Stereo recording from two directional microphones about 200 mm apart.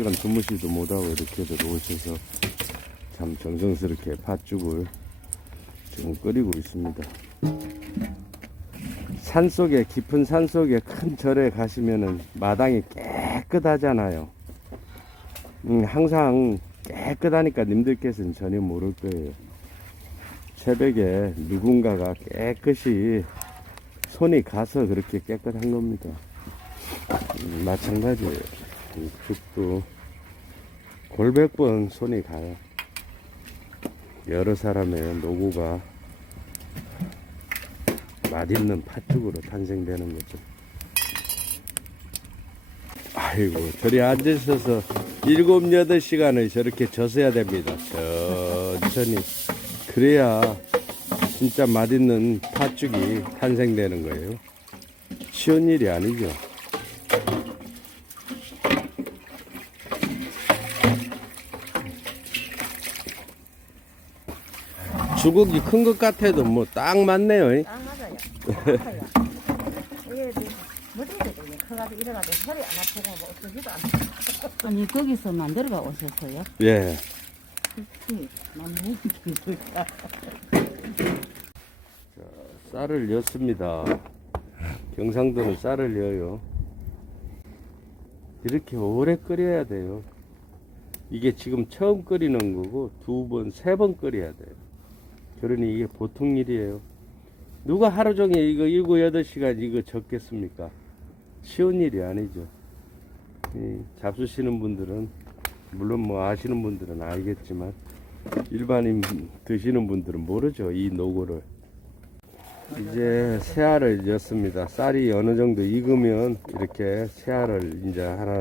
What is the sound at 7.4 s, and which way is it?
Music, 50° right (ahead or behind).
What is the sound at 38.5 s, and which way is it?
Speech, 65° left (ahead or behind).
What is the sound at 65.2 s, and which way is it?
Speech, 5° left (ahead or behind).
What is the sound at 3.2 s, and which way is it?
Speech, 10° left (ahead or behind).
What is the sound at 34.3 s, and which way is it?
Speech, 15° left (ahead or behind).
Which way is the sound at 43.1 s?
5° left (ahead or behind).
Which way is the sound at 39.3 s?
15° left (ahead or behind).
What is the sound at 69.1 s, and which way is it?
Rowboat, 30° right (ahead or behind).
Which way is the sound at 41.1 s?
25° right (ahead or behind).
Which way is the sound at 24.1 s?
10° left (ahead or behind).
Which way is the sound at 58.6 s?
35° right (ahead or behind).